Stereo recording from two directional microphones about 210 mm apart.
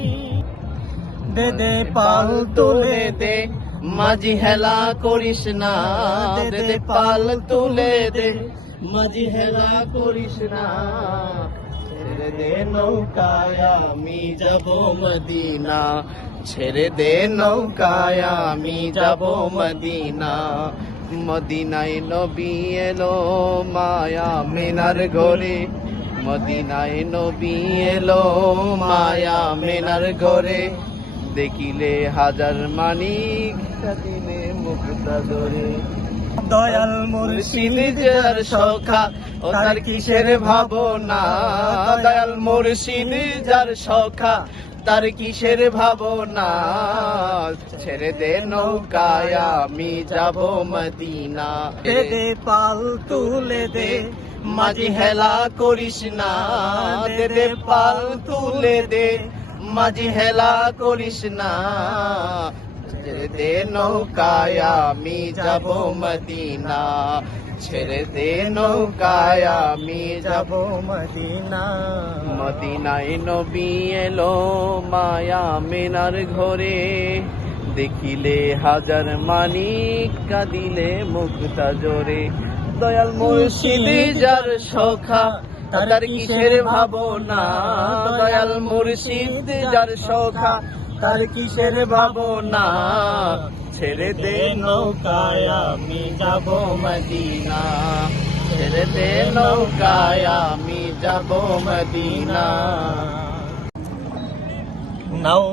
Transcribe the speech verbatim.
দে দে পাল তুলে দে মাঝি হেলা করিস না, দে দে পাল তুলে দে মাঝি হেলা করিস না, ছেড়ে দে নৌকায় আমি যাব মদিনা, ছেড়ে দে নৌকায় আমি যাব মদিনা। মদিনায় নবী এলো মায়া মিনার ঘরে, মদিনায় নবী এলো মায়া মিনার ঘরে, দেখিলে হাজার মানিক দিনে মুক্তা ধরে। দয়াল মুর্শিদ যার সখা ও তার কিসের ভাবনা, দয়াল মুর্শিদ যার সখা তার কিসের ভাবনা, ছেড়ে দে নৌকায় আমি যাব মদিনা, দে দে পাল তুলে দে মাঝি হেলা করিস না, দে দে পাল তুলে দে মাঝি হেলা করিস না, ছেড়ে দে নৌকায় আমি যাব মদিনা, ছেড়ে দে নৌকায় আমি যাব মদিনা। মদিনায় নবী এলো মায়া মিনার ঘরে, দেখিলে হাজার মানিক কাঁদিলে মুক্তা জোরে। দয়াল মুর্শিদ যার সখা তার কিসের ভাবনা, দয়াল মুর্শিদ যার সখা তার কিসের ভাবনা, ছেড়ে দে নৌকায় আমি যাব মদিনা, ছেড়ে দে নৌকায় আমি যাব মদিনা। নাও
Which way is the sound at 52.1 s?
15° right (ahead or behind).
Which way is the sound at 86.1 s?
25° right (ahead or behind).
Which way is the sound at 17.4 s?
20° right (ahead or behind).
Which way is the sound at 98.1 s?
30° right (ahead or behind).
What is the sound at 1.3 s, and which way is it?
Mantra, 20° right (ahead or behind).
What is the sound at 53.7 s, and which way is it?
Mantra, centre (ahead or behind).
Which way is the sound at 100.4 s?
5° right (ahead or behind).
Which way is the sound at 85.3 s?
25° right (ahead or behind).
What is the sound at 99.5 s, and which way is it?
Speech, 10° right (ahead or behind).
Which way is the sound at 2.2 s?
10° right (ahead or behind).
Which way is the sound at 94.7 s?
30° right (ahead or behind).